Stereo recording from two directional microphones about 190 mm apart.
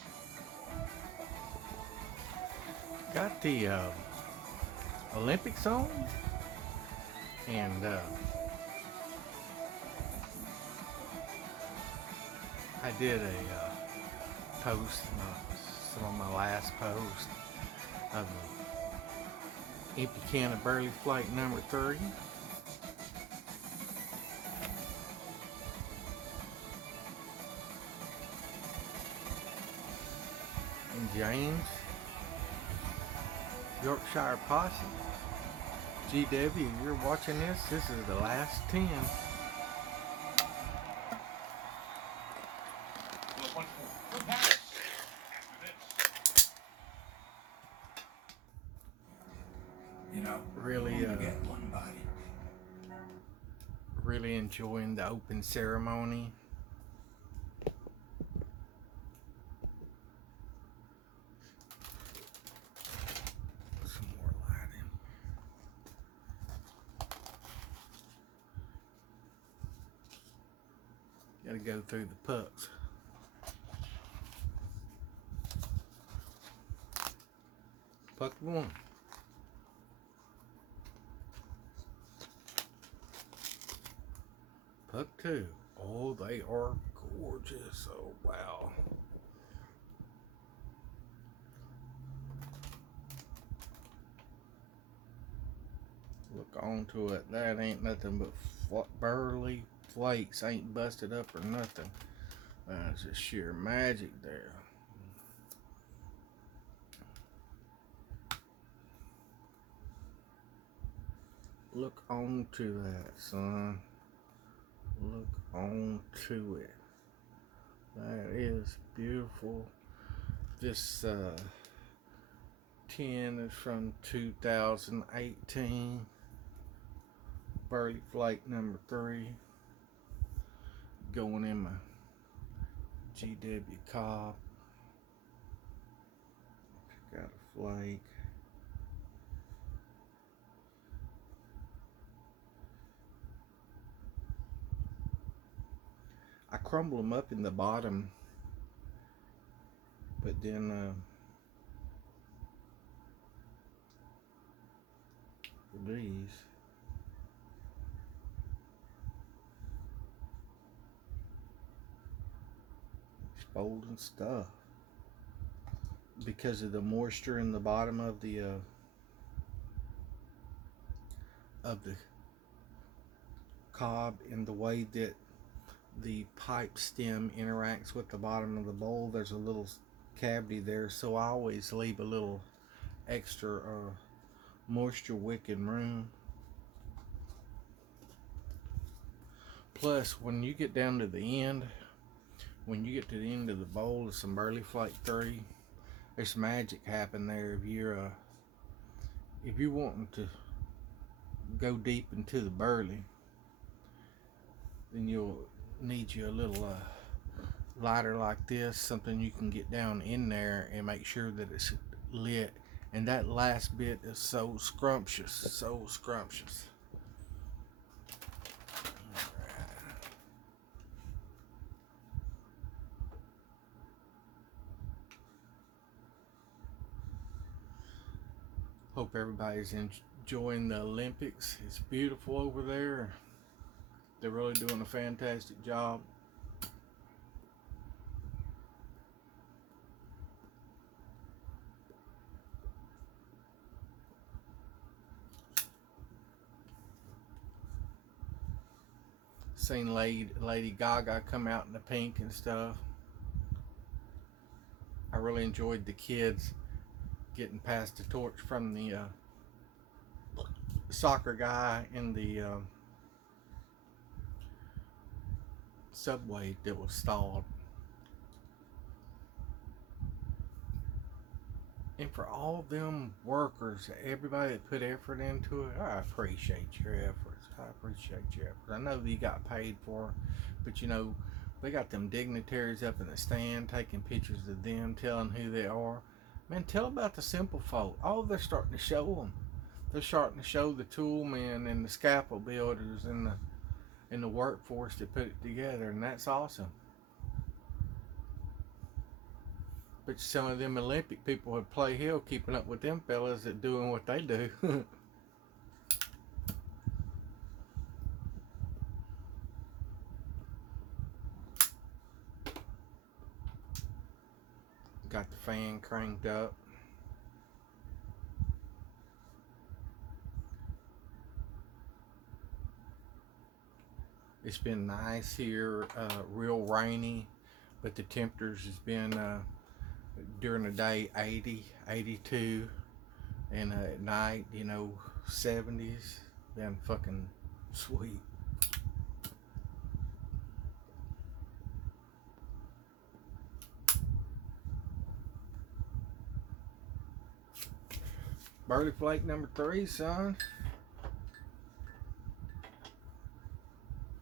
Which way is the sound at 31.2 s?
10° right (ahead or behind).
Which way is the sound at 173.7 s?
25° right (ahead or behind).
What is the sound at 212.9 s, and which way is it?
Speech, 25° right (ahead or behind).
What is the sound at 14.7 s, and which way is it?
Speech, 10° right (ahead or behind).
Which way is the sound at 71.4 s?
10° right (ahead or behind).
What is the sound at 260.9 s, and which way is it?
Speech, 15° right (ahead or behind).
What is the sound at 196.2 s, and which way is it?
Speech, 20° right (ahead or behind).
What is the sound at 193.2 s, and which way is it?
Speech, 25° right (ahead or behind).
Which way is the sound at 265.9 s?
15° right (ahead or behind).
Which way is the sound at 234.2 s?
20° right (ahead or behind).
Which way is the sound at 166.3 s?
25° right (ahead or behind).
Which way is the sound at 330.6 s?
20° right (ahead or behind).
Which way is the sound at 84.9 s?
10° right (ahead or behind).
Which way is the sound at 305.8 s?
5° right (ahead or behind).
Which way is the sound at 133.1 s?
25° right (ahead or behind).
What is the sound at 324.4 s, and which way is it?
Speech, 20° right (ahead or behind).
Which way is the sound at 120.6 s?
25° right (ahead or behind).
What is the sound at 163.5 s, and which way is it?
Speech, 25° right (ahead or behind).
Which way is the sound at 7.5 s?
5° right (ahead or behind).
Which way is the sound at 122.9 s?
20° right (ahead or behind).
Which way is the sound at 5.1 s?
10° right (ahead or behind).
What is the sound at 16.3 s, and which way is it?
Speech, 10° right (ahead or behind).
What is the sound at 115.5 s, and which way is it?
Speech, 25° right (ahead or behind).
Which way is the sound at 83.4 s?
10° right (ahead or behind).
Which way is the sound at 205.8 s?
20° right (ahead or behind).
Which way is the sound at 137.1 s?
25° right (ahead or behind).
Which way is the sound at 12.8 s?
10° right (ahead or behind).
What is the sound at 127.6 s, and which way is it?
Speech, 20° right (ahead or behind).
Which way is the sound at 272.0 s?
15° right (ahead or behind).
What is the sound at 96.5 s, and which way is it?
Speech, 20° right (ahead or behind).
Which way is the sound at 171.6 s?
25° right (ahead or behind).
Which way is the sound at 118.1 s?
30° right (ahead or behind).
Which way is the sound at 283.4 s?
15° right (ahead or behind).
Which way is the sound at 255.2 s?
20° right (ahead or behind).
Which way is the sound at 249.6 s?
20° right (ahead or behind).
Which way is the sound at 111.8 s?
25° right (ahead or behind).